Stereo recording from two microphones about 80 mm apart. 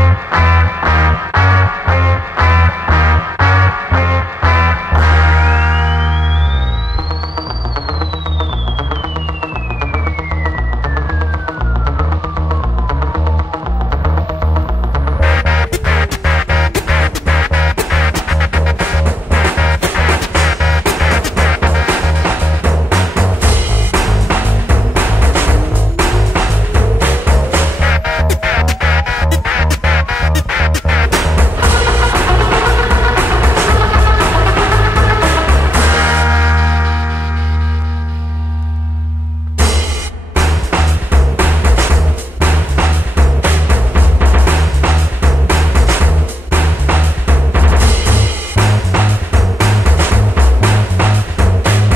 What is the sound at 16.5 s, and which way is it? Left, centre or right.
Music, centre.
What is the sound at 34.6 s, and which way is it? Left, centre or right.
Music, right.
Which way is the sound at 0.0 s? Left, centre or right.
Right.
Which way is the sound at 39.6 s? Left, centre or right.
Right.